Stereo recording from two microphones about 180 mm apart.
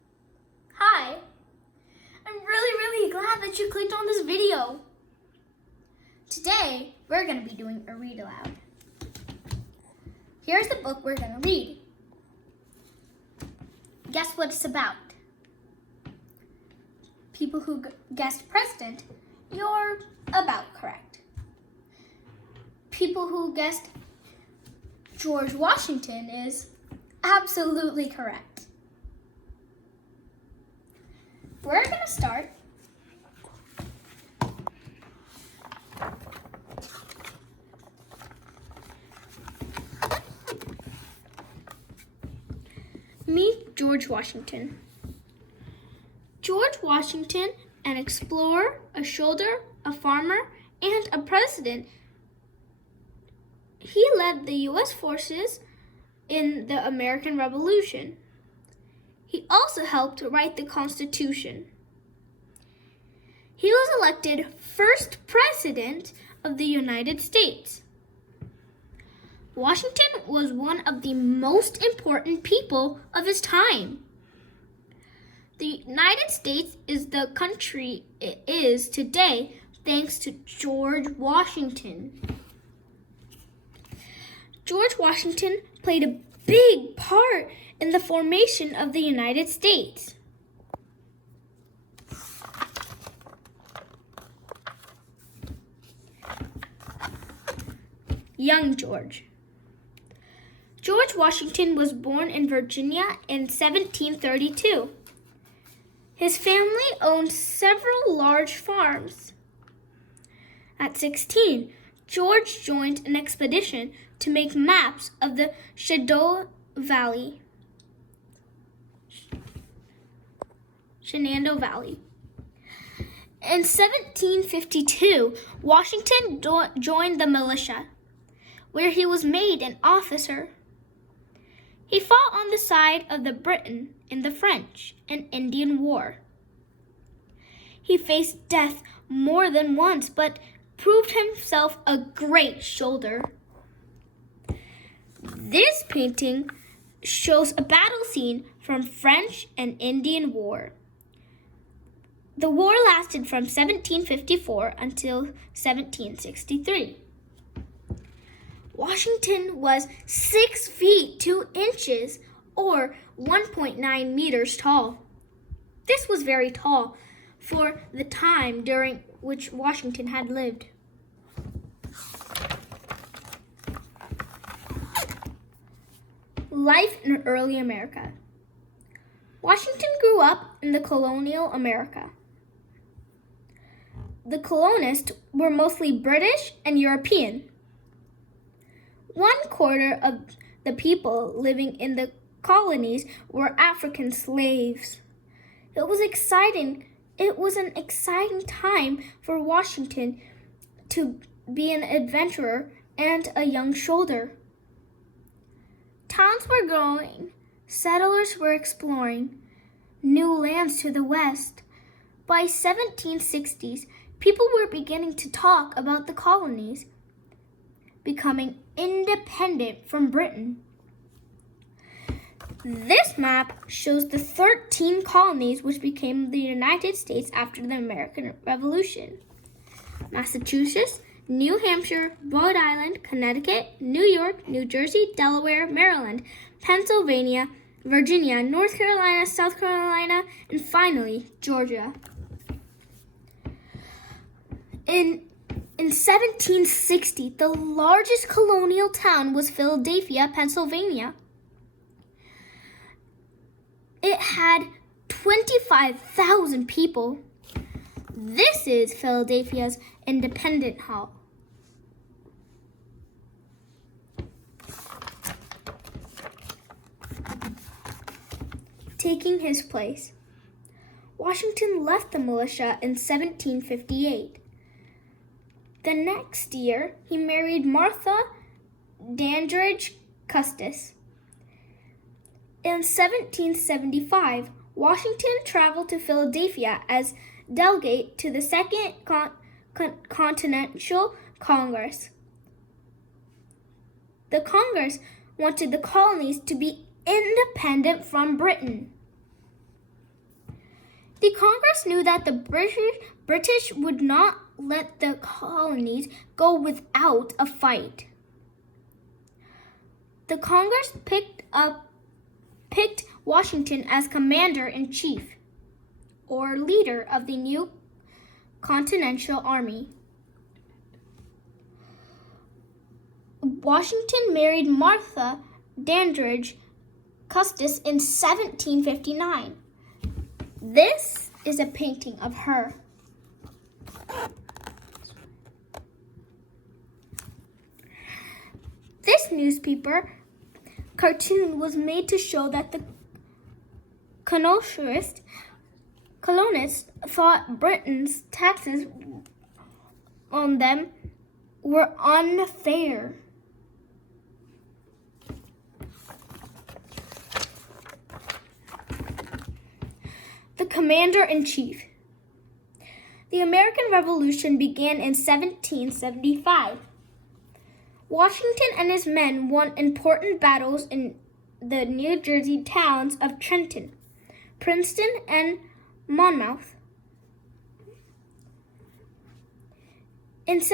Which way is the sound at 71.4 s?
55° right (ahead or behind).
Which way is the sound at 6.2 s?
15° right (ahead or behind).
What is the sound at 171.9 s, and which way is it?
Power windows, 15° right (ahead or behind).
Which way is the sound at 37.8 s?
20° right (ahead or behind).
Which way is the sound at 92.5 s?
20° right (ahead or behind).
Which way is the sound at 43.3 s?
55° right (ahead or behind).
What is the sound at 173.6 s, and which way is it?
Horse, 10° right (ahead or behind).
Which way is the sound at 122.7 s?
55° right (ahead or behind).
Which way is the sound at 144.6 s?
45° right (ahead or behind).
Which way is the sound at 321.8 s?
45° right (ahead or behind).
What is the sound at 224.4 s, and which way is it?
A woman's voice, 55° right (ahead or behind).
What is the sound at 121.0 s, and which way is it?
A woman's voice, 45° right (ahead or behind).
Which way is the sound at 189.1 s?
60° right (ahead or behind).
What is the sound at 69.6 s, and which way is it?
A woman's voice, 45° right (ahead or behind).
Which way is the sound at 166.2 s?
45° right (ahead or behind).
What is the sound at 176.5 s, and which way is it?
A woman's voice, 50° right (ahead or behind).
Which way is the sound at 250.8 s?
60° right (ahead or behind).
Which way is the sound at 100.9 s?
45° right (ahead or behind).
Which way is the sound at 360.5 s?
40° right (ahead or behind).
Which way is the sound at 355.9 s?
10° right (ahead or behind).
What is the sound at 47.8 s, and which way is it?
A woman's voice, 45° right (ahead or behind).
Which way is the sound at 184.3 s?
55° right (ahead or behind).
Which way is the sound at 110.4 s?
40° right (ahead or behind).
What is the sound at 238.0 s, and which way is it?
A woman's voice, 55° right (ahead or behind).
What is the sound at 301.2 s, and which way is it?
A woman's voice, 45° right (ahead or behind).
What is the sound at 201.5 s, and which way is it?
A woman's voice, 55° right (ahead or behind).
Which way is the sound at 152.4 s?
45° right (ahead or behind).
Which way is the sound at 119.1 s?
50° right (ahead or behind).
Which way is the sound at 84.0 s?
50° right (ahead or behind).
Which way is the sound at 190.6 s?
55° right (ahead or behind).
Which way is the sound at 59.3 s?
45° right (ahead or behind).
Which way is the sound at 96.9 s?
15° right (ahead or behind).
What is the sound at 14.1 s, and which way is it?
A woman's voice, 10° right (ahead or behind).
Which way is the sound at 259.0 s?
60° right (ahead or behind).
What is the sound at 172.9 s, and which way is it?
Typing, 25° right (ahead or behind).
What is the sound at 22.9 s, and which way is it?
A woman's voice, 15° right (ahead or behind).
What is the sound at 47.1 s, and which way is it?
Speech, 40° right (ahead or behind).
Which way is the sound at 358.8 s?
Centre (ahead or behind).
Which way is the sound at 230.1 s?
55° right (ahead or behind).